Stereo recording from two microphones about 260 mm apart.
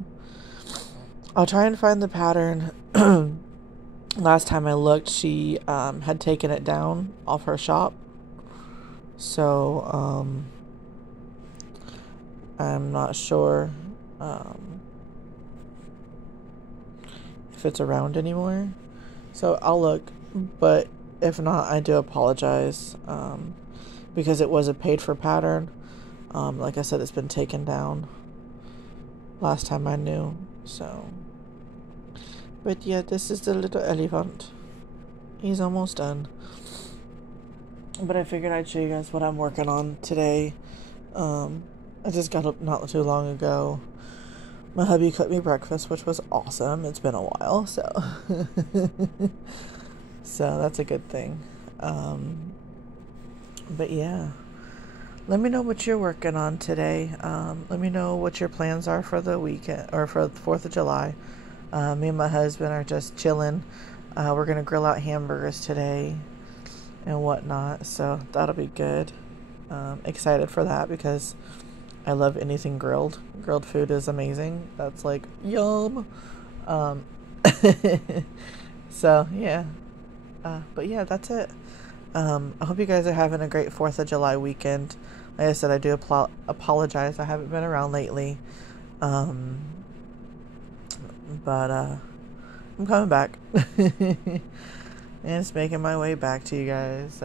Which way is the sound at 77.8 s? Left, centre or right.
Centre.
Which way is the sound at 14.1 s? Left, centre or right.
Right.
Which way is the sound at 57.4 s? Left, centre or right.
Centre.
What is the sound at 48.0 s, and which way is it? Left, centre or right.
Speech, centre.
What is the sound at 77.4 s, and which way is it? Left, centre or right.
Speech, centre.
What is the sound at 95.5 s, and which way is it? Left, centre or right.
Speech, centre.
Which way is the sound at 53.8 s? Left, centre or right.
Centre.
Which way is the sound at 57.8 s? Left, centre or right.
Centre.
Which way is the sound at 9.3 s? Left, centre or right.
Centre.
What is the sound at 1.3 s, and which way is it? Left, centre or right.
Speech, centre.